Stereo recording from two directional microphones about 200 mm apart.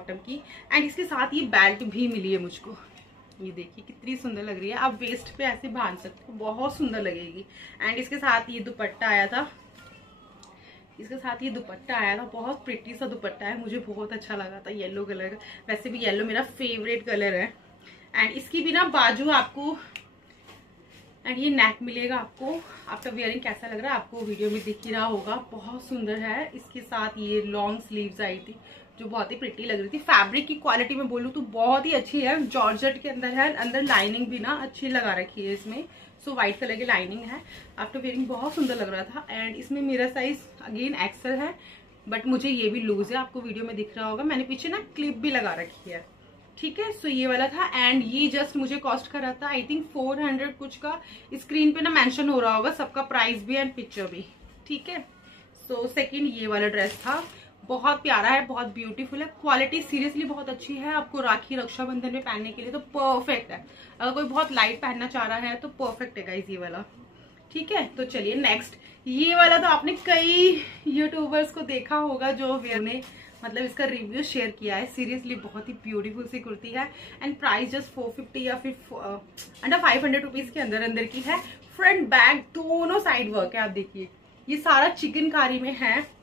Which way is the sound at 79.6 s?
10° right (ahead or behind).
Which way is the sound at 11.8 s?
10° right (ahead or behind).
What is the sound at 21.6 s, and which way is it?
A woman's voice, 5° right (ahead or behind).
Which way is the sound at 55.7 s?
10° right (ahead or behind).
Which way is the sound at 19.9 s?
30° right (ahead or behind).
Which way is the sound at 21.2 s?
10° right (ahead or behind).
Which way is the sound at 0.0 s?
5° right (ahead or behind).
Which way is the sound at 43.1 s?
5° right (ahead or behind).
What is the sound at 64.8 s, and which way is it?
A woman's voice, 5° right (ahead or behind).